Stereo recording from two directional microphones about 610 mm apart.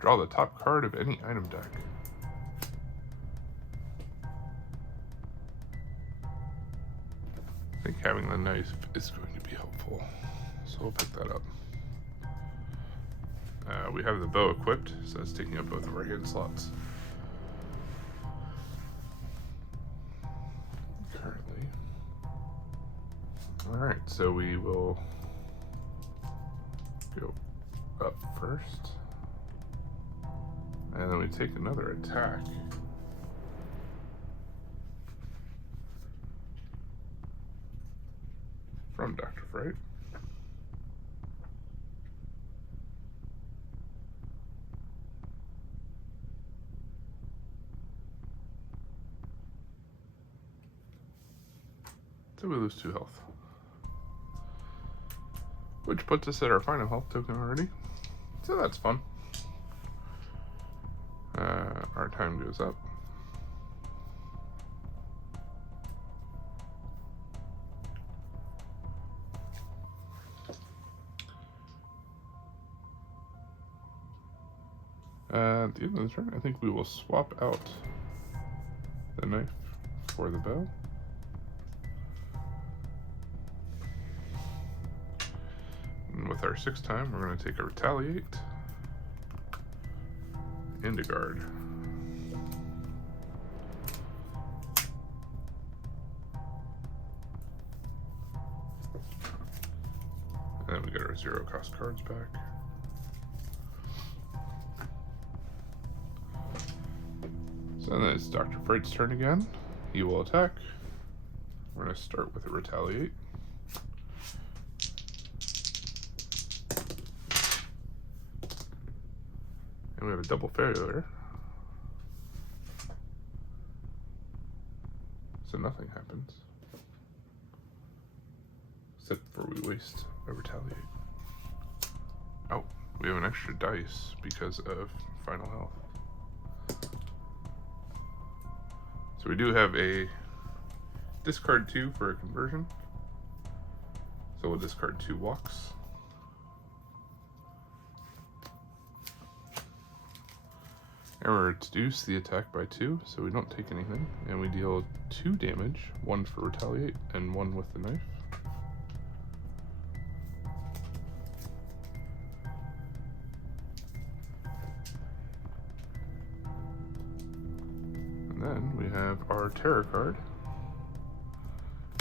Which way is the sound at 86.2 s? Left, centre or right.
Centre.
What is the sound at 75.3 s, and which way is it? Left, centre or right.
Speech, centre.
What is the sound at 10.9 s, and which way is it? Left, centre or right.
Speech, centre.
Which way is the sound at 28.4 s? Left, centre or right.
Centre.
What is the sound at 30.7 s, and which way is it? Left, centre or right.
Speech, centre.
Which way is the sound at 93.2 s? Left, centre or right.
Centre.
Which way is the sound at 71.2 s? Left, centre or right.
Centre.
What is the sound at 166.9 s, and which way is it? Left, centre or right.
Music, centre.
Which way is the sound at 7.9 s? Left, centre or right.
Centre.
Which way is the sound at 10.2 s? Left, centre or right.
Centre.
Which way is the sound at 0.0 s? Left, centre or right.
Centre.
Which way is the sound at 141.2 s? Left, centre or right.
Centre.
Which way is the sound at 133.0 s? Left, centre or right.
Centre.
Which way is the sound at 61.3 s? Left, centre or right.
Centre.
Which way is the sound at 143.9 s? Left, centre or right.
Centre.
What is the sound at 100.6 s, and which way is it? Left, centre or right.
Speech, centre.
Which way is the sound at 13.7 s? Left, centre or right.
Centre.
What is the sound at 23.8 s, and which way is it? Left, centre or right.
Speech, centre.